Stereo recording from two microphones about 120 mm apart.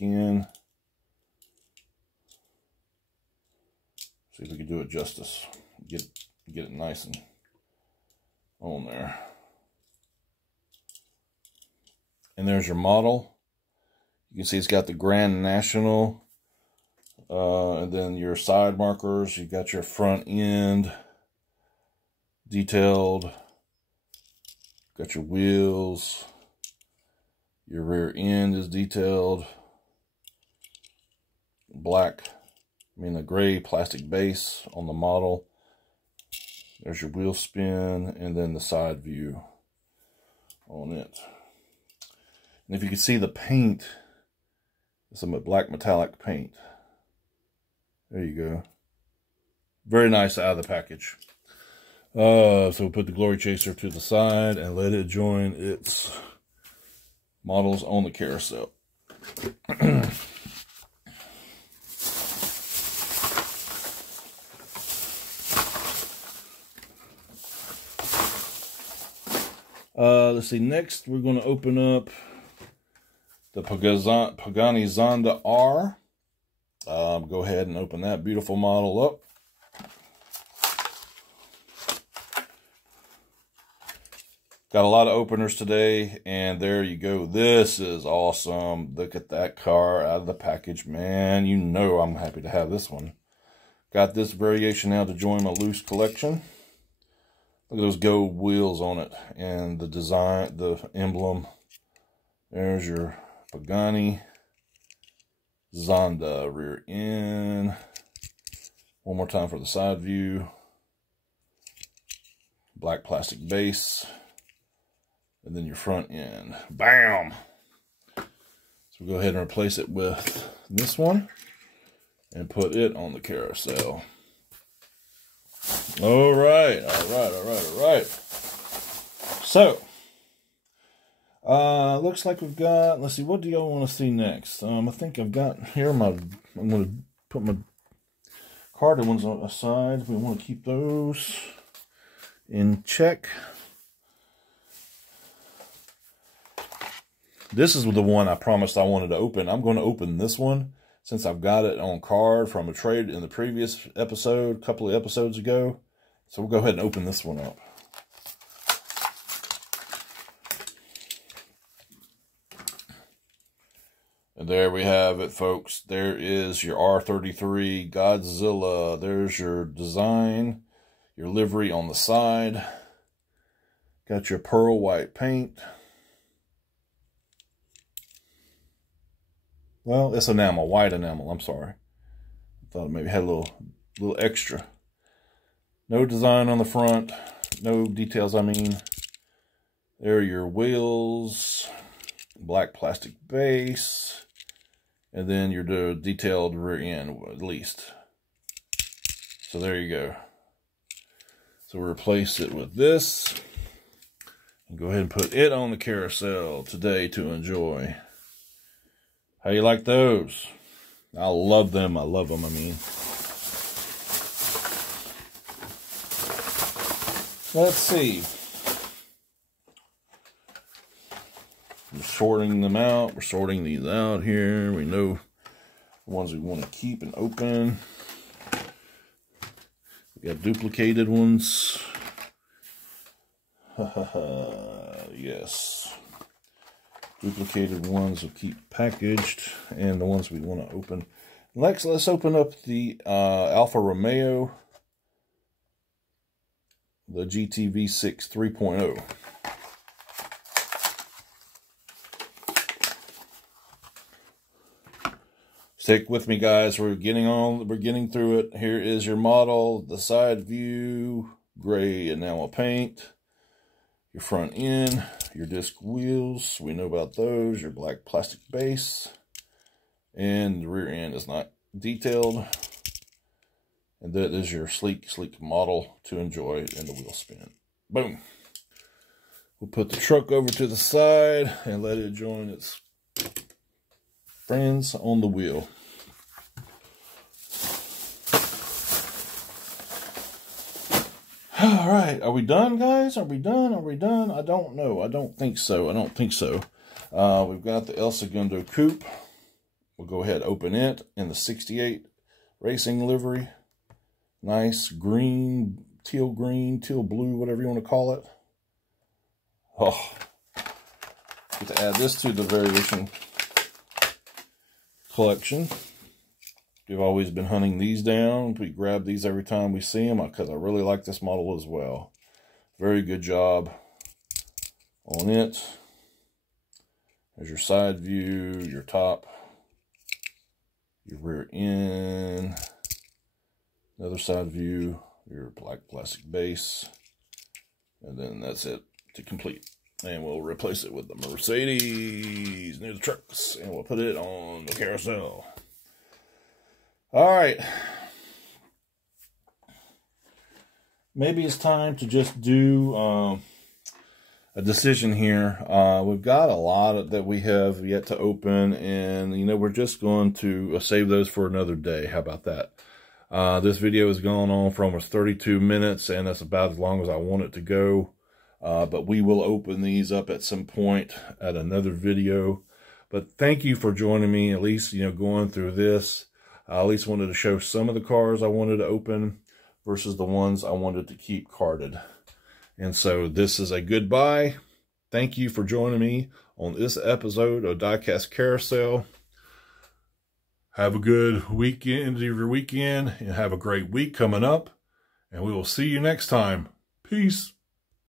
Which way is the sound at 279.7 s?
50° left (ahead or behind).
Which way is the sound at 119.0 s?
25° left (ahead or behind).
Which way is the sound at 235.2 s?
50° left (ahead or behind).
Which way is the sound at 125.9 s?
90° left.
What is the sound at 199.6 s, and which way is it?
Speech, 10° left (ahead or behind).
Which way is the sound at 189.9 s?
15° left (ahead or behind).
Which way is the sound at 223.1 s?
5° left (ahead or behind).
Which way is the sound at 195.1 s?
15° left (ahead or behind).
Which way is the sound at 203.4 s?
85° left.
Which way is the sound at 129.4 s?
75° left (ahead or behind).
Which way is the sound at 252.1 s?
20° left (ahead or behind).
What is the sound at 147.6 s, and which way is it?
Speech, 5° right (ahead or behind).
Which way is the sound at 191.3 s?
15° left (ahead or behind).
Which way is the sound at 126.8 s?
40° left (ahead or behind).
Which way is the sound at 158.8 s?
35° left (ahead or behind).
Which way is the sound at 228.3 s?
20° left (ahead or behind).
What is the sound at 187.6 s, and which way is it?
Speech, 20° left (ahead or behind).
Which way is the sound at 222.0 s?
30° left (ahead or behind).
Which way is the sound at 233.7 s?
80° left.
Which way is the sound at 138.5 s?
55° left (ahead or behind).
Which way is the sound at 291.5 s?
50° left (ahead or behind).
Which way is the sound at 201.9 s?
50° left (ahead or behind).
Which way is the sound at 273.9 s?
20° left (ahead or behind).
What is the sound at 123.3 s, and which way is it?
Speech, 40° left (ahead or behind).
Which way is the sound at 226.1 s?
25° left (ahead or behind).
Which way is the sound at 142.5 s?
20° right (ahead or behind).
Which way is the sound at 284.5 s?
35° left (ahead or behind).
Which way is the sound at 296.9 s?
30° left (ahead or behind).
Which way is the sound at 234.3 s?
90° left.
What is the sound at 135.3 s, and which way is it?
Speech, 90° left.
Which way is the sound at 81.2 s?
35° left (ahead or behind).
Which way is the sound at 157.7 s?
35° left (ahead or behind).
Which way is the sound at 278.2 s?
20° left (ahead or behind).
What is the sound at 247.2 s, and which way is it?
Speech, 20° left (ahead or behind).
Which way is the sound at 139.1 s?
85° left.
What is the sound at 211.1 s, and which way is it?
A man's voice, 40° left (ahead or behind).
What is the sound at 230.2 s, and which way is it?
Speech, centre (ahead or behind).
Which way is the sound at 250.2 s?
15° left (ahead or behind).